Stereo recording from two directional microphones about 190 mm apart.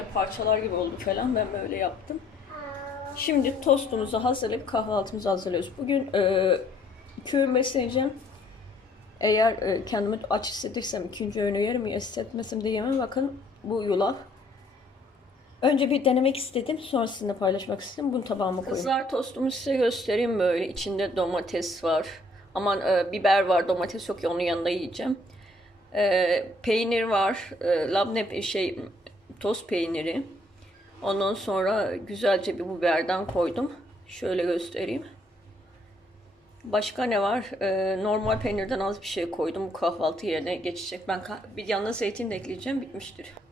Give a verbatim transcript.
Parçalar gibi oldu falan, ben böyle yaptım. Şimdi tostumuzu hazırlayıp kahvaltımızı hazırlıyoruz. Bugün e, iki öğün besleyeceğim. Eğer e, kendimi aç hissedirsem ikinci öğünü yerim, hissetmesem de yemem. Bakın bu yulaf. Önce bir denemek istedim, sonra sizinle paylaşmak istedim. Bunu tabağıma koyayım. Kızlar, tostumu size göstereyim böyle. İçinde domates var. Aman e, biber var, domates yok ya, onun yanında yiyeceğim. E, peynir var, e, labne şey toz peyniri. Ondan sonra güzelce bir biberden koydum. Şöyle göstereyim. Başka ne var? Ee, normal peynirden az bir şey koydum. Bu kahvaltı yerine geçecek. Ben bir yanına zeytin de ekleyeceğim. Bitmiştir.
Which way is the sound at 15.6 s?
25° left (ahead or behind).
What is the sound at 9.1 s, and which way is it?
A woman's voice, 20° left (ahead or behind).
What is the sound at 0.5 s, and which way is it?
Speech, 50° left (ahead or behind).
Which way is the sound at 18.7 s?
Centre (ahead or behind).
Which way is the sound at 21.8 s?
Centre (ahead or behind).